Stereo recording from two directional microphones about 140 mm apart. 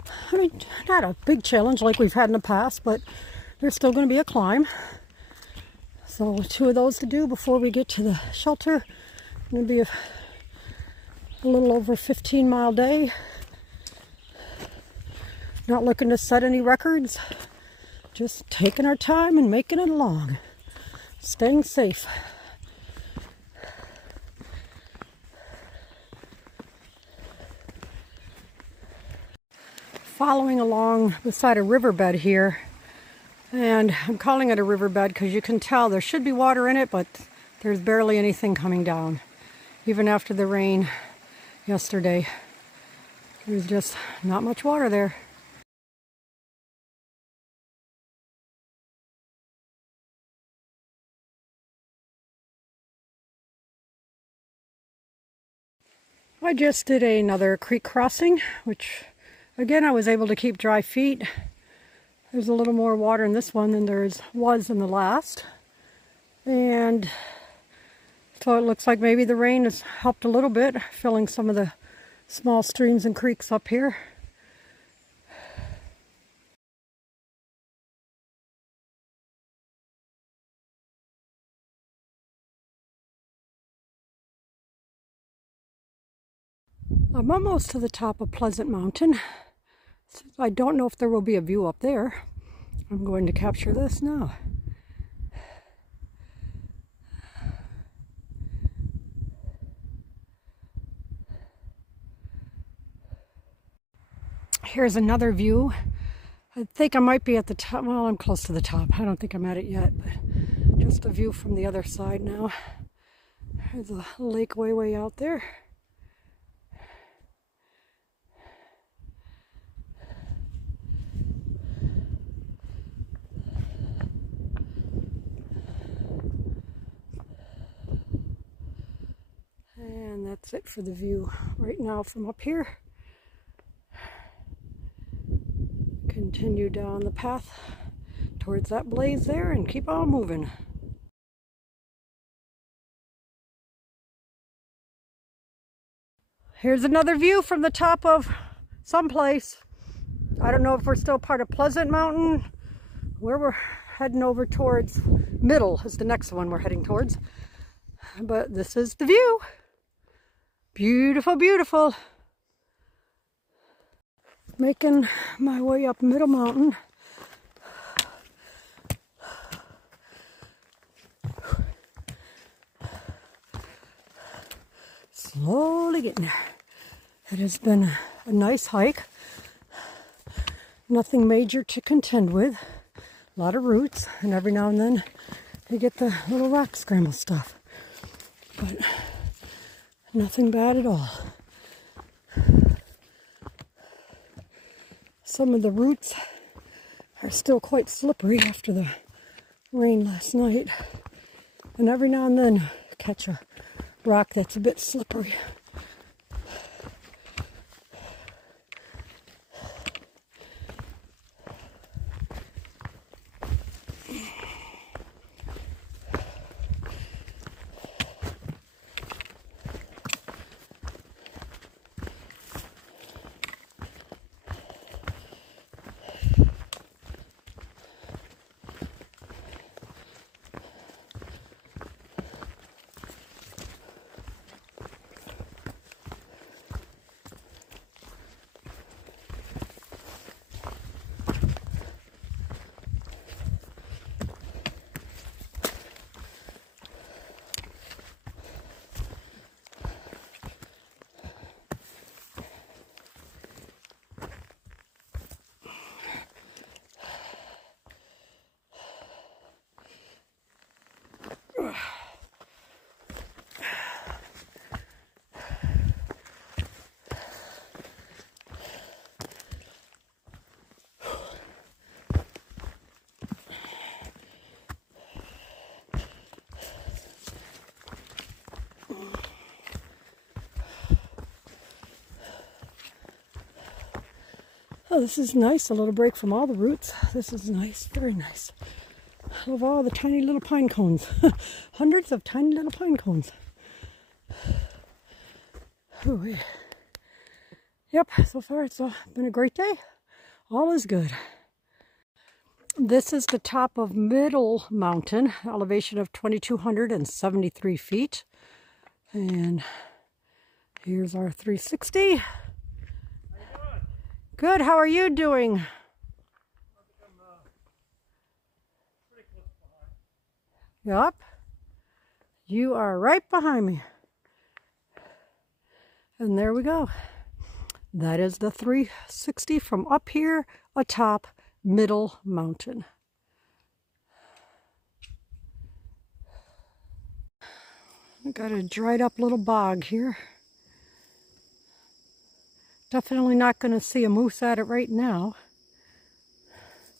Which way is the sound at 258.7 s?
35° left (ahead or behind).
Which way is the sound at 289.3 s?
40° left (ahead or behind).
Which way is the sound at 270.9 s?
50° left (ahead or behind).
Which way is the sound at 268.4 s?
45° left (ahead or behind).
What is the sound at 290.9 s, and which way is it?
Speech, 40° left (ahead or behind).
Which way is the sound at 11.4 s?
40° left (ahead or behind).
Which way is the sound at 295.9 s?
25° left (ahead or behind).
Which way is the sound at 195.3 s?
35° left (ahead or behind).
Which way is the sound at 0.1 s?
30° left (ahead or behind).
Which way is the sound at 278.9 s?
35° left (ahead or behind).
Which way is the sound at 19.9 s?
25° left (ahead or behind).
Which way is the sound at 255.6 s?
40° left (ahead or behind).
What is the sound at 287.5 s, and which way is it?
Speech, 40° left (ahead or behind).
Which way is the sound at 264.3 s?
20° right (ahead or behind).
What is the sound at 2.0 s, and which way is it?
Speech, 25° left (ahead or behind).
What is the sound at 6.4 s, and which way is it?
Speech, 30° left (ahead or behind).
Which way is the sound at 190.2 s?
40° left (ahead or behind).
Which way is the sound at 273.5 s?
45° left (ahead or behind).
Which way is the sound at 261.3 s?
5° left (ahead or behind).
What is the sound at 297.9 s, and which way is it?
Speech, 15° left (ahead or behind).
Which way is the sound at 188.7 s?
35° left (ahead or behind).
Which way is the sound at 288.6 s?
45° left (ahead or behind).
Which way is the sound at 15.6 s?
20° left (ahead or behind).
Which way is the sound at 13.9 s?
20° left (ahead or behind).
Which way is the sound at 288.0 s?
30° left (ahead or behind).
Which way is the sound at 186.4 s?
30° left (ahead or behind).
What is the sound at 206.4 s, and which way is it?
Walk, 40° left (ahead or behind).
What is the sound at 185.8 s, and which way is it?
Speech, 15° left (ahead or behind).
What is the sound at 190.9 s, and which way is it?
Speech, 25° left (ahead or behind).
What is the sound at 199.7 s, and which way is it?
Speech, 40° left (ahead or behind).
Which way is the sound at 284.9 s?
40° left (ahead or behind).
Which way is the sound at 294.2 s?
35° left (ahead or behind).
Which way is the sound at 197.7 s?
40° left (ahead or behind).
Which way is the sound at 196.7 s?
35° left (ahead or behind).